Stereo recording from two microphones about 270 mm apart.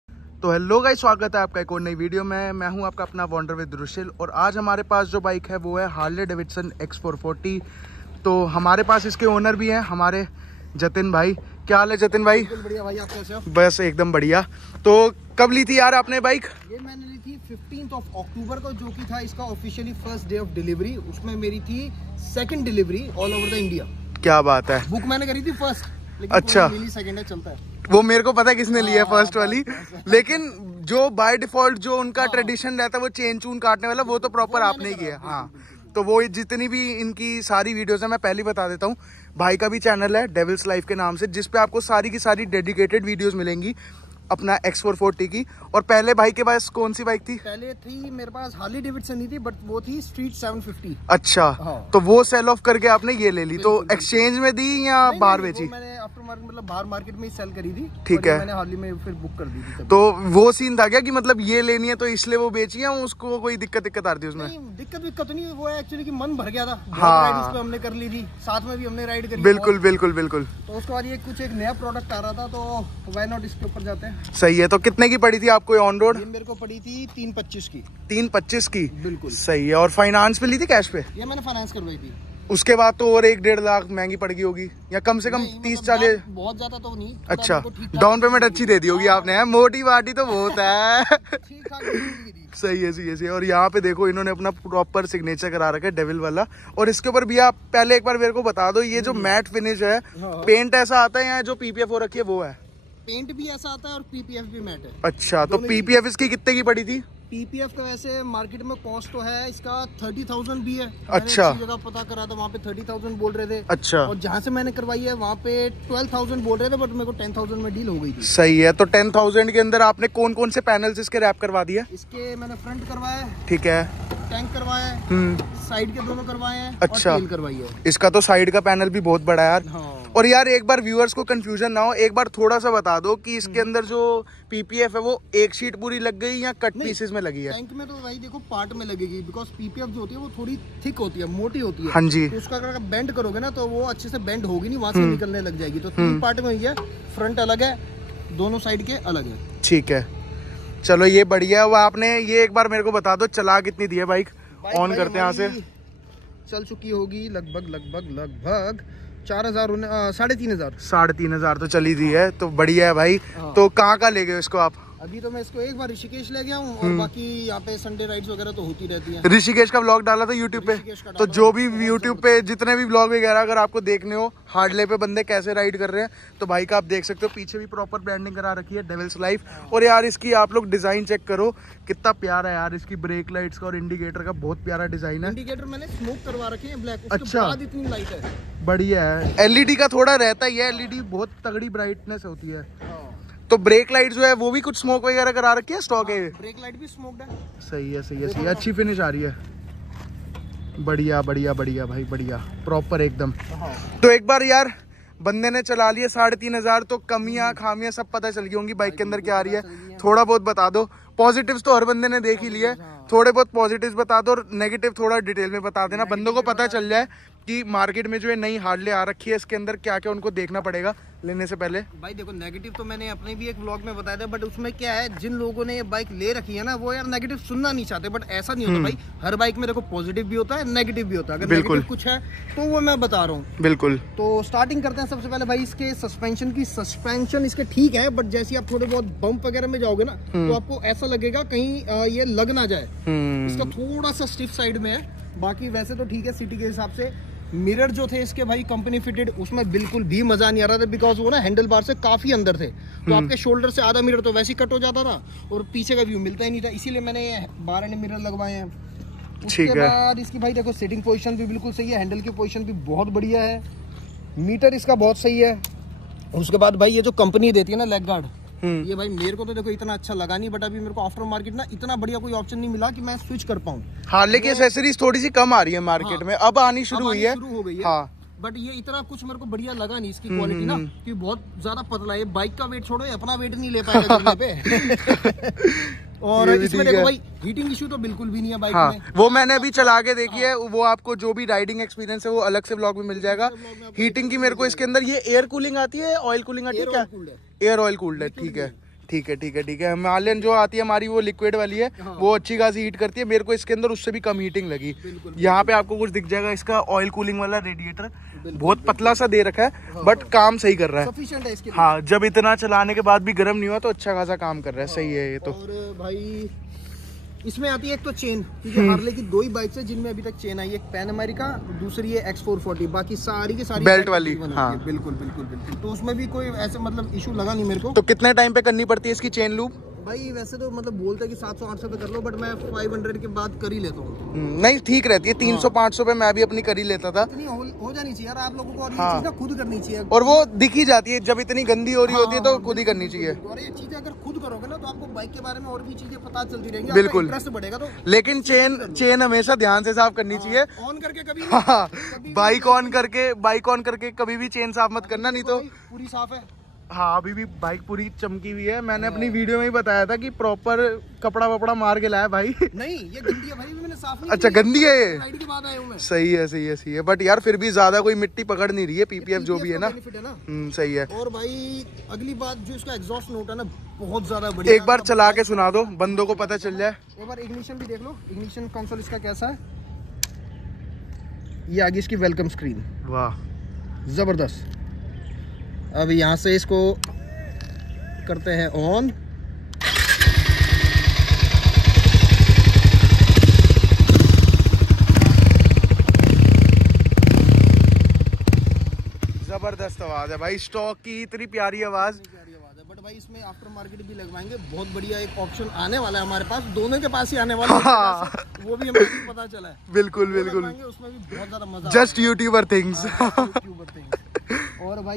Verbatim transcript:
तो hello guys, स्वागत है आपका एक और नई वीडियो में। मैं हूं आपका अपना वॉन्डर विद रुशिल और आज हमारे पास जो बाइक है वो है Harley Davidson x four forty. तो हमारे पास इसके ओनर भी हैं हमारे जतिन भाई। क्या हाल है जतिन भाई? बढ़िया भाई, आप कैसे हो? बस एकदम बढ़िया। तो कब ली थी यार आपने बाइक? ये मैंने ली थी फिफ्टींथ ऑफ अक्टूबर को, जो कि था इसका officially first day of delivery. उसमें मेरी थी second delivery all over the India. क्या बात है। बुक मैंने करी थी फर्स्ट, लेकिन अच्छा मिली सेकंड है, चलता है वो। मेरे को पता है किसने लिया है फर्स्ट वाली, लेकिन जो बाय डिफॉल्ट जो उनका ट्रेडिशन रहता है वो चेन चून काटने वाला, वो तो प्रॉपर आपने ही किया। हाँ, तो वो जितनी भी इनकी सारी वीडियोस है मैं पहले बता देता हूँ। भाई का भी चैनल है डेविल्स लाइफ के नाम से, जिसपे आपको सारी की सारी डेडिकेटेड वीडियोस मिलेंगी अपना एक्स फोर फोर्टी की। और पहले भाई के पास कौन सी बाइक थी? पहले थी मेरे पास हार्ले डेविडसन नहीं थी, बट वो थी स्ट्रीट सेवन फिफ्टी। अच्छा, हाँ। तो वो सेल ऑफ करके आपने ये ले ली। तो एक्सचेंज में दी या बाहर बेची? मैंने आफ्टर मार्केट मतलब बाहर मार्केट में ही सेल करी थी। ठीक है, मैंने हार्ले में फिर बुक कर दी थी। तो वो सीन था क्या कि मतलब ये लेनी है तो इसलिए वो बेची, या उसको कोई दिक्कत दिक्कत आ रही थी उसमें? दिक्कत दिक्कत नहीं, वो एक्चुअली की मन भर गया था। हाँ, हमने कर ली थी, साथ में भी हमने राइड करी। बिल्कुल बिल्कुल बिल्कुल। तो उसके बाद ये कुछ एक नया प्रोडक्ट आ रहा था, तो व्हाई नॉट इसके ऊपर जाते हैं। सही है। तो कितने की पड़ी थी आपको ऑन रोड? मेरे को पड़ी थी तीन पच्चीस की। तीन पच्चीस की, बिल्कुल सही है। और फाइनेंस पे ली थी कैश पे? ये मैंने फाइनेंस करवाई थी। उसके बाद तो और एक डेढ़ लाख महंगी पड़ गई होगी, या कम से कम तीस चालीस? बहुत ज्यादा तो नहीं। अच्छा, डाउन पेमेंट अच्छी दे दी होगी आपने। मोटी वाटी तो बहुत है। सही है, सही है, सही है। और यहाँ पे देखो इन्होंने अपना प्रॉपर सिग्नेचर करा रखा है डेविल वाला। और इसके ऊपर भी आप पहले एक बार मेरे को बता दो, ये जो मैट फिनिश है, पेंट ऐसा आता है या जो पीपीएफ हो रखी है वो है? पेंट भी ऐसा आता है और पीपीएफ भी मैट है। अच्छा, तो पीपीएफ इसकी कितने की पड़ी थी? पीपीएफ का वैसे मार्केट में कॉस्ट तो है इसका थर्टी थाउजेंड भी है। अच्छा, जगह पता करा था वहाँ पे थर्टी थाउजेंड बोल रहे थे। अच्छा, और जहाँ से मैंने करवाई है वहाँ पे ट्वेल्व थाउजेंड बोल रहे थे, बट मेरे को टेन थाउजेंड में डील हो गई थी। सही है। तो टेन थाउजेंड के अंदर आपने कौन कौन से पैनल्स इसके रैप करवा दिए? इसके मैंने फ्रंट करवाया। ठीक है। टैंक करवाया, साइड के दोनों करवाए हैं। अच्छा, और करवाई है। इसका तो साइड का पैनल भी बहुत बड़ा है यार। हाँ। और यार एक बार व्यूअर्स को कंफ्यूजन ना हो, एक बार थोड़ा सा बता दो कि इसके अंदर जो पीपीएफ है वो एक शीट पूरी लग गई या कट पीसेस में लगी है? टैंक में तो भाई देखो पार्ट में लगेगी, बिकॉज पीपीएफ जो होती है वो थोड़ी थिक होती है, मोटी होती है। हाँ जी। तो उसका अगर बेंड करोगे ना तो वो अच्छे से बेंड होगी नहीं, वहां से निकलने लग जाएगी। तो तीन पार्ट में हुई है, फ्रंट अलग है, दोनों साइड के अलग है। ठीक है, चलो ये बढ़िया है। आपने ये एक बार मेरे को बता दो चला कितनी दी है बाइक? ऑन करते हैं यहाँ से। चल चुकी होगी लगभग लगभग लगभग चार हजार साढ़े तीन हजार साढ़े तीन हजार तो चली दी है। तो बढ़िया है भाई। तो कहाँ कहाँ ले गए इसको आप? अभी तो मैं इसको एक बार ऋषिकेश ले गया हूँ, और बाकी यहाँ पे संडे राइड्स वगैरह तो होती रहती है। ऋषिकेश का व्लॉग डाला था यूट्यूब पे, तो जो भी यूट्यूब पे जितने भी व्लॉग वगैरह अगर आपको देखने हो हार्ले पे बंदे कैसे राइड कर रहे हैं, तो भाई का आप देख सकते हो। पीछे भी प्रॉपर ब्रांडिंग करा रखी है डेविल्स लाइफ। और यार इसकी आप लोग डिजाइन चेक करो, कितना प्यारा है यार। इसकी ब्रेक लाइट्स का और इंडिकेटर का बहुत प्यारा डिजाइन है। इंडिकेटर मैंने स्मोक करवा रखे हैं ब्लैक। अच्छा, इतनी लाइट है, बढ़िया है। एलईडी का थोड़ा रहता ही है, एलईडी बहुत तगड़ी ब्राइटनेस होती है। तो ब्रेक लाइट जो है वो भी कुछ स्मोक वगैरह करा रखी है, स्टॉक है? ब्रेक लाइट भी स्मोक्ड है। सही है, सही है, सही है। अच्छी फिनिश आ रही है। बढ़िया बढ़िया बढ़िया भाई, बढ़िया प्रॉपर एकदम। तो एक बार यार बंदे ने चला लिया साढ़े तीन हजार, तो कमियां खामियां सब पता चल गई होंगी बाइक के अंदर क्या आ रही है। थोड़ा बहुत बता दो। पॉजिटिव्स तो हर बंदे ने देख ही लिए, थोड़े बहुत पॉजिटिव्स बता दो, और नेगेटिव थोड़ा डिटेल में बता देना, बंदों को पता चल जाए कि मार्केट में जो है नई हार्ले आ रखी है, इसके अंदर क्या क्या उनको देखना पड़ेगा लेने से पहले। भाई देखो नेगेटिव तो मैंने अपने भी एक व्लॉग में बताया था, बट उसमें क्या है, जिन लोगों ने ये बाइक ले रखी है ना, वो यार नेगेटिव सुनना नहीं चाहते, बट ऐसा नहीं होता भाई। हर बाइक में देखो पॉजिटिव भी होता है, नेगेटिव भी होता है। अगर नेगेटिव कुछ है तो वो मैं बता रहा हूँ। बिल्कुल। तो स्टार्टिंग करते हैं सबसे पहले भाई इसके सस्पेंशन की। सस्पेंशन इसके ठीक है, बट जैसे आप थोड़े बहुत बम्प वगैरह में जाओगे ना, तो आपको ऐसा लगेगा कहीं ये लग ना जाए। इसका थोड़ा सा स्टिफ साइड में है, बाकी वैसे तो ठीक है सिटी के हिसाब से। मिरर जो थे इसके भाई कंपनी फिटेड, उसमें बिल्कुल भी मजा नहीं आ रहा था, बिकॉज वो ना हैंडल बार से काफी अंदर थे, तो आपके शोल्डर से आधा मिरर तो वैसे ही कट हो जाता था और पीछे का व्यू मिलता ही नहीं था, इसीलिए मैंने बारह ने मिरर लगवाए हैं। उसके बाद इसकी भाई देखो सीटिंग पोजीशन भी बिल्कुल सही है, हैंडल की पोजीशन भी बहुत बढ़िया है, मीटर इसका बहुत सही है। उसके बाद भाई ये जो कंपनी देती है ना लेग गार्ड, ये भाई मेरे को तो देखो इतना अच्छा लगा नहीं, बट अभी मेरे को आफ्टर मार्केट ना इतना बढ़िया कोई ऑप्शन नहीं मिला कि मैं स्विच कर पाऊँ। हार्ले की एक्सेसरीज थोड़ी सी कम आ रही है मार्केट हाँ, में, अब आनी शुरू हुई है, शुरू हो गई है हाँ। बट ये इतना कुछ मेरे को बढ़िया लगा नहीं इसकी क्वालिटी ना, कि बहुत ज्यादा पतला है। बाइक का वेट छोड़ो, अपना वेट नहीं ले पाएगा पे। और इसमें देखो भाई हीटिंग इशू तो बिल्कुल भी नहीं है बाइक हाँ, में। वो मैंने अभी चला के देखी है, वो आपको जो भी राइडिंग एक्सपीरियंस है वो अलग से व्लॉग में मिल जाएगा। हीटिंग की मेरे को इसके अंदर ये एयर कूलिंग आती है, ऑयल कूलिंग आती है क्या? एयर ऑयल कूल्ड है, ठीक है ठीक है ठीक है ठीक है। हिमालयन जो आती है हमारी वो लिक्विड वाली है, हाँ। वो अच्छी खासी हीट करती है, मेरे को इसके अंदर उससे भी कम हीटिंग लगी। यहाँ पे आपको कुछ दिख जाएगा, इसका ऑयल कूलिंग वाला रेडिएटर बहुत पतला सा दे रखा है, हाँ, बट हाँ। काम सही कर रहा है, सफिशिएंट है इसके लिए। हाँ, जब इतना चलाने के बाद भी गर्म नहीं हुआ तो अच्छा खासा काम कर रहा है, हाँ। सही है ये तो। और भाई इसमें आती है एक तो चेन, क्योंकि हार्ले की दो ही बाइक्स है जिनमें अभी तक चेन आई, एक पैन अमेरिका, दूसरी है एक्स फोर फोर्टी, बाकी सारी की सारी बेल्ट वाली हाँ। बिल्कुल बिल्कुल बिल्कुल। तो उसमें भी कोई ऐसे मतलब इशू लगा नहीं मेरे को। तो कितने टाइम पे करनी पड़ती है इसकी चेन लूप? भाई वैसे तो मतलब बोलते हैं कि सात सौ आठ सौ पे कर लो, बट मैं पाँच सौ के बाद कर ही लेता हूँ। नहीं ठीक रहती है, तीन सौ पाँच सौ पे मैं भी अपनी कर ही लेता था। इतनी हो, हो जानी चाहिए यार आप लोगों को, और ये हाँ। चीज़ ना खुद करनी चाहिए, और वो दिख ही जाती है जब इतनी गंदी हो रही हाँ, होती है तो खुद ही करनी चाहिए। और ये चीजें अगर खुद करोगे ना तो आपको बाइक के बारे में और भी चीजें पता चलती रहेंगी, बिल्कुल इंटरेस्ट बढ़ेगा। तो लेकिन चेन चेन हमेशा ध्यान से साफ करनी चाहिए, ऑन करके कभी हाँ बाइक ऑन करके बाइक ऑन करके कभी भी चेन साफ मत करना, नहीं तो पूरी साफ है हाँ। अभी भी बाइक पूरी चमकी हुई है, मैंने अपनी वीडियो में ही बताया था कि प्रॉपर कपड़ा वपड़ा मार के लाया भाई। नहीं ये गंदी है भाई, मैंने साफ नहीं अच्छा गंदी है ये, राइड के बाद आया हूं मैं। सही है सही है सही है, बट यार फिर भी ज्यादा कोई मिट्टी पकड़ नहीं रही है, पीपीएफ जो भी है ना, हम्म सही है। और भाई अगली बात जो इसका एग्जॉस्ट नोट है ना, बहुत ज्यादा बढ़िया। एक बार चला के सुना दो, बंदों को पता चल जाए। एक बार इग्निशन भी देख लो, इग्निशन कंसोल इसका कैसा है। ये आगे इसकी वेलकम स्क्रीन, वाह जबरदस्त। अब यहाँ से इसको करते हैं ऑन, जबरदस्त आवाज है भाई, स्टॉक की इतनी प्यारी आवाज। बट भाई इसमें आफ्टर मार्केट भी लगवाएंगे, बहुत बढ़िया एक ऑप्शन आने वाला है हमारे पास, दोनों के पास ही आने वाला है, वो भी हमें पता चला है। बिल्कुल बिल्कुल, उसमें भी बहुत ज्यादा मजा, जस्ट यूट्यूबर थिंग्स। और भाई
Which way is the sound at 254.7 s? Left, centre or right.
Left.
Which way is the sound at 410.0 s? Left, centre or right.
Centre.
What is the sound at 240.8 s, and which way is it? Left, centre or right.
Speech, left.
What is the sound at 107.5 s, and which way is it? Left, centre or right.
Speech, left.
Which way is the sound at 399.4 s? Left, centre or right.
Centre.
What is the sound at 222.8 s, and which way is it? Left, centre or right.
Speech, centre.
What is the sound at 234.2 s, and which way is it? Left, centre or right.
Speech, left.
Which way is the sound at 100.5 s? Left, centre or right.
Centre.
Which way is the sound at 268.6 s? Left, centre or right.
Centre.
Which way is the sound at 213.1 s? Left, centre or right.
Centre.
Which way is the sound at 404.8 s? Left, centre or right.
Left.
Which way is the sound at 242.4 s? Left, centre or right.
Left.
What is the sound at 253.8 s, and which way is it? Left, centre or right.
Speech, left.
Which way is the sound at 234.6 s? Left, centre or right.
Left.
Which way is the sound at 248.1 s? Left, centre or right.
Left.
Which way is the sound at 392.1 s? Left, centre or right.
Centre.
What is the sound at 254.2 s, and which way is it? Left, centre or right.
Speech, left.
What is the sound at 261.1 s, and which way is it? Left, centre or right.
Speech, left.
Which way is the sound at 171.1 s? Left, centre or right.
Centre.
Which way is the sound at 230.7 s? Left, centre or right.
Centre.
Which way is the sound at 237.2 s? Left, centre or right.
Centre.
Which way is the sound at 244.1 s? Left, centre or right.
Left.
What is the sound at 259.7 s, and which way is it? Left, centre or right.
Speech, left.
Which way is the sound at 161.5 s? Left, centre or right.
Centre.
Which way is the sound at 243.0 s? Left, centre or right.
Centre.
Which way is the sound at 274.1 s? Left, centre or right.
Centre.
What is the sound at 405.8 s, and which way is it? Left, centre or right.
A man's voice, centre.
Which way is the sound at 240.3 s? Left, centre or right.
Centre.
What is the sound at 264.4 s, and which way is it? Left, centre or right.
Speech, left.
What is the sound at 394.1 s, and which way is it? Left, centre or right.
Motorcycle, left.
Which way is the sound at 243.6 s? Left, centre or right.
Left.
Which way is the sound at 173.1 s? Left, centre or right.
Centre.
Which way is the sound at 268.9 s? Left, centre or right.
Centre.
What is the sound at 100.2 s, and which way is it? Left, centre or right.
Speech, left.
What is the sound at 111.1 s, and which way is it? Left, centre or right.
Speech, centre.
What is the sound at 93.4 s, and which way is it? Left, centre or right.
Speech, centre.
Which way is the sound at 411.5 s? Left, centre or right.
Left.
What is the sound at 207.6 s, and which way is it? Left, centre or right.
Speech, centre.